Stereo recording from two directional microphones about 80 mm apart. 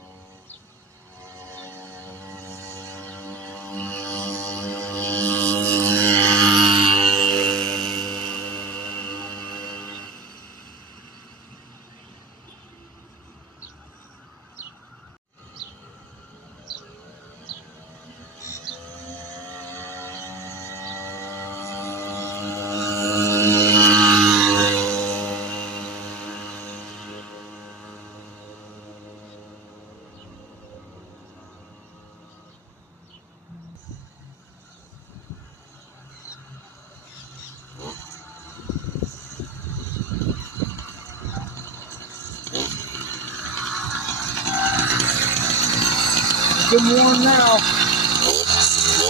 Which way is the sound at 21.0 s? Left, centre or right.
Left.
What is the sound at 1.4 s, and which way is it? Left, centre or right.
Vehicle, right.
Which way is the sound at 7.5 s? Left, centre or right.
Centre.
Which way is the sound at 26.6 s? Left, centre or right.
Centre.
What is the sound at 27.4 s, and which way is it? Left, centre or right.
Vehicle, centre.